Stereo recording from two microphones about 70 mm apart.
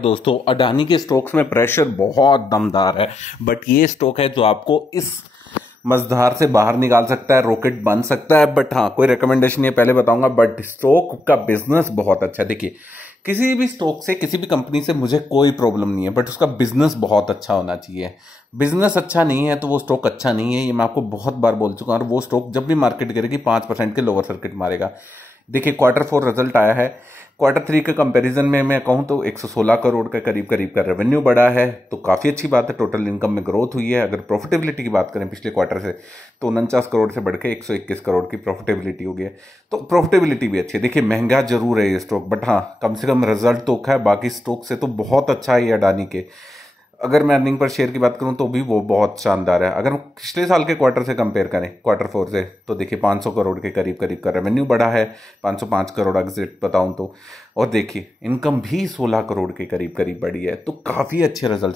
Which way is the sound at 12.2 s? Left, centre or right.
Right.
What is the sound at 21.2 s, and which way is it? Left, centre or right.
Speech, centre.